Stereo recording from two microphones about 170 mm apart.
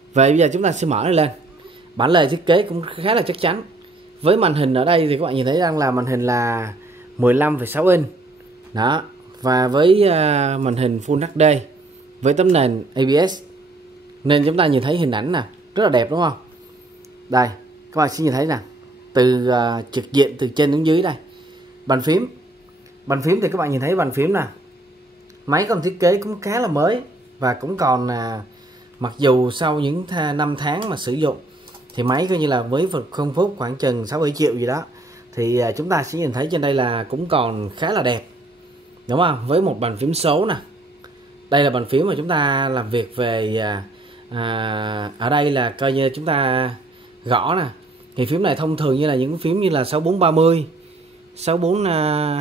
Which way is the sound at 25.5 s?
20° right (ahead or behind).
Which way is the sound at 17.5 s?
20° right (ahead or behind).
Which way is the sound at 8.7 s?
25° right (ahead or behind).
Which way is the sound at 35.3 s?
20° right (ahead or behind).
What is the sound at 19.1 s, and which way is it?
Speech, 25° right (ahead or behind).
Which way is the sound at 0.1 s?
45° right (ahead or behind).